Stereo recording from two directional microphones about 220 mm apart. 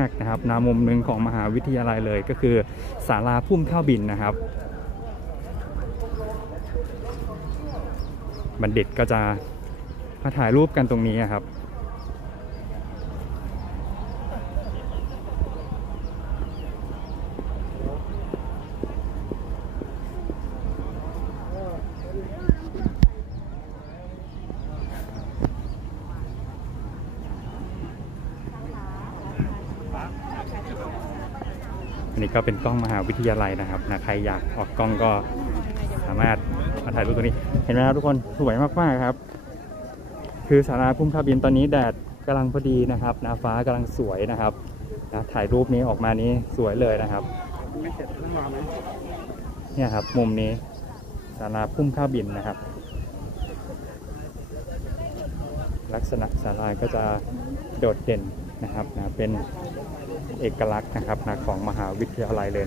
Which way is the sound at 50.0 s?
45° left (ahead or behind).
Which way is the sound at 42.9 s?
15° left (ahead or behind).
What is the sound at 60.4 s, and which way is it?
Speech, 5° left (ahead or behind).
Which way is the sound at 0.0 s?
15° left (ahead or behind).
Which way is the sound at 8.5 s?
15° left (ahead or behind).